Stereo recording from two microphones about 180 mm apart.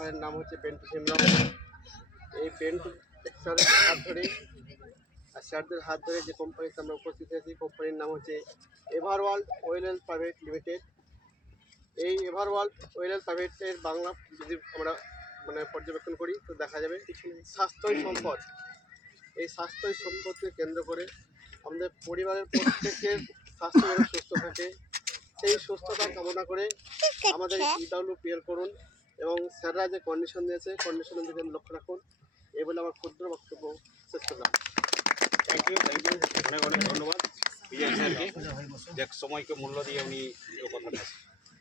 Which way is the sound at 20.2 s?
Centre (ahead or behind).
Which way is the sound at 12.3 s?
5° right (ahead or behind).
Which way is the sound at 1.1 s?
35° left (ahead or behind).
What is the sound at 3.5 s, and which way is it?
Speech, 20° right (ahead or behind).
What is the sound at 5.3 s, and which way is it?
Speech, 5° right (ahead or behind).